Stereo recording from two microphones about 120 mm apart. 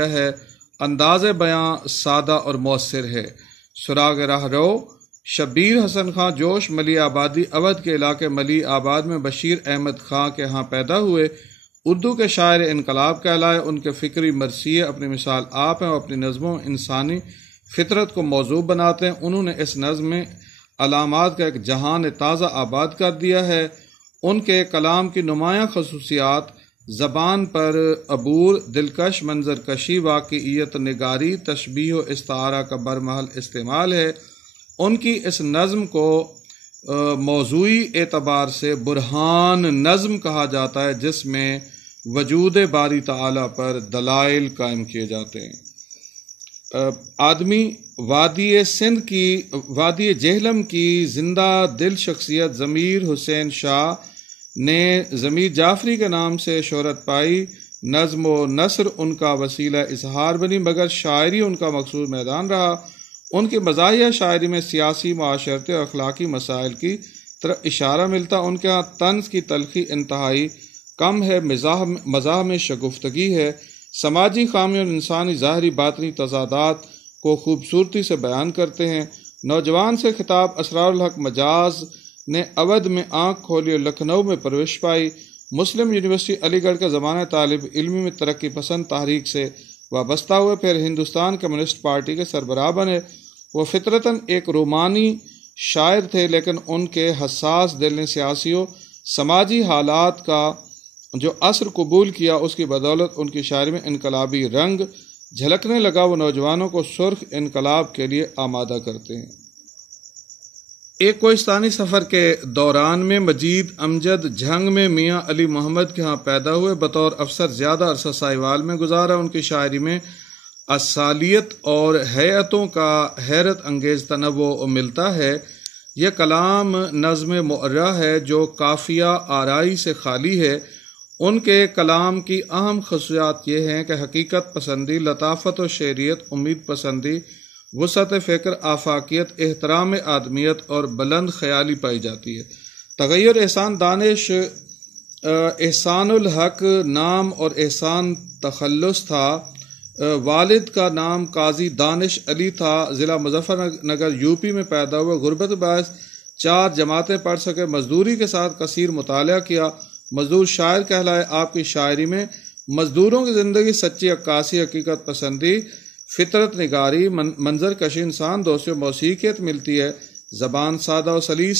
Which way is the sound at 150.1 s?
25° right (ahead or behind).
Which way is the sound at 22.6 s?
45° right (ahead or behind).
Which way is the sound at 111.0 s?
25° right (ahead or behind).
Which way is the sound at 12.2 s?
35° right (ahead or behind).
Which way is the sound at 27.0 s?
25° right (ahead or behind).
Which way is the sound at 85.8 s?
15° right (ahead or behind).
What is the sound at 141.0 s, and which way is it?
A man's voice, 5° right (ahead or behind).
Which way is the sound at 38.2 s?
40° right (ahead or behind).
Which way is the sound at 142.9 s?
30° right (ahead or behind).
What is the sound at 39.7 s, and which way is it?
A man's voice, 15° right (ahead or behind).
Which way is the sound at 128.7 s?
20° right (ahead or behind).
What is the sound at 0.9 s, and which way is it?
A man's voice, 15° right (ahead or behind).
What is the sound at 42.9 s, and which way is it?
A man's voice, 35° right (ahead or behind).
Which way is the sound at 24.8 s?
25° right (ahead or behind).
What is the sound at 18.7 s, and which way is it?
A man's voice, 25° right (ahead or behind).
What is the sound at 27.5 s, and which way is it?
A man's voice, 45° right (ahead or behind).